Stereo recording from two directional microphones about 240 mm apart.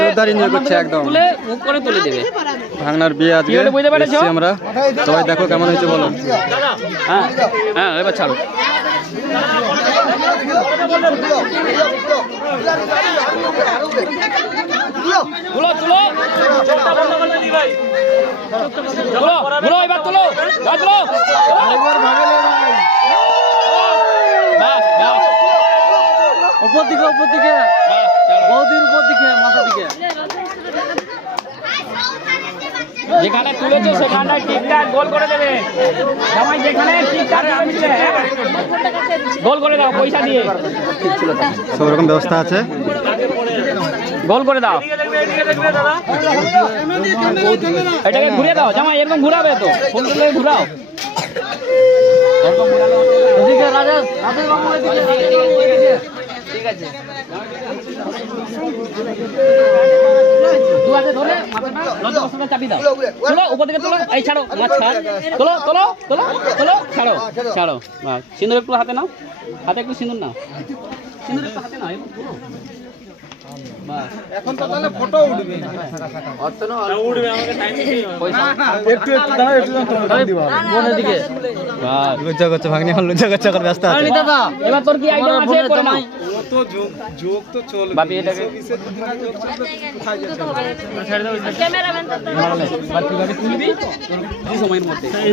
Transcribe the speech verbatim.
একদম মুখ করে তুলে দেবে ভাঙনার বিয়ে আজকে এসেছি আমরা সবাই দেখো কেমন হয়েছে বলো হ্যাঁ হ্যাঁ এবার ছাড়ো তুলো তুলো চোখটা বন্ধ করে দি ভাই তুলো তুলো এবার তুলো তুলো আরেকবার ভাগলে ভাই বাস বাস উপর দিকে উপর দিকে বাস চলো বৌদির উপর দিকে মাথা দিকে যেখানে তুলেছো সেখানে ঠিকঠাক গোল করে দেবে জামাই যেখানে ঠিকঠাক তুলেছে গোল করে দাও পয়সা দিয়ে সব রকম ব্যবস্থা আছে গোল করে দাও এটাকে ঘুরিয়ে দাও জামাই এরকম ঘুরাবে তো ফুল তুলে ঘুরাও এরকম ঘুরালো এদিকে রাজেশ রাজেশ বাবু এদিকে ঠিক আছে দু হাতে ধরে মাথাটা লজ্জা বস্তাটা চাপি দাও চলো উপর দিকে তোলো এই ছাড়ো মাছ ছাড় তোলো তোলো তোলো তোলো ছাড়ো ছাড়ো বাস সিঁদুর একটু হাতে নাও হাতে একটু সিঁদুর নাও সিঁদুর একটু হাতে নাও এখন তো তাহলে ফটো উঠবে অত না উঠবে আমাকে টাইম দিতে হবে পয়সা একটু একটু দাও একটু দাও দিবা কোনের দিকে বাস লজ্জা করছে ভাগনি হল লজ্জা করছে কর ব্যস্ত আছে আরে দাদা এবার তোর কি আইটেম আছে করে নাও ও তো যোগ যোগ তো চলবে বাপি এটাকে বিশে দুদিনা যোগ চলবে কোথায় যাচ্ছে ছেড়ে দাও ক্যামেরাম্যান তো বাপি বাপি তুলবি তোর এই সময়ের মধ্যে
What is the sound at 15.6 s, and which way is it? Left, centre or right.
Speech, left.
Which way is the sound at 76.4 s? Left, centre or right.
Centre.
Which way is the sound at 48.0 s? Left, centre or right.
Centre.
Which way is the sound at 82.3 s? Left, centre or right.
Centre.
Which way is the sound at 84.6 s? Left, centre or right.
Centre.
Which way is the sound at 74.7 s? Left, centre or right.
Left.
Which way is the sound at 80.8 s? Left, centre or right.
Centre.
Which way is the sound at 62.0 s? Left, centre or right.
Right.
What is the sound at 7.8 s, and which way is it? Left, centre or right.
Speech, centre.